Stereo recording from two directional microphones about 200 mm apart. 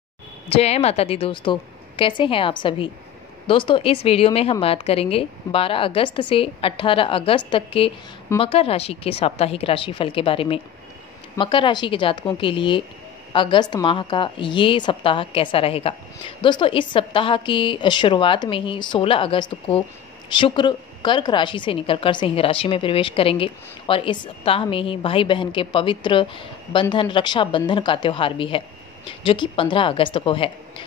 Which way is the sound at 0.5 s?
30° left (ahead or behind).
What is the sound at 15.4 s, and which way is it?
A woman's voice, 30° left (ahead or behind).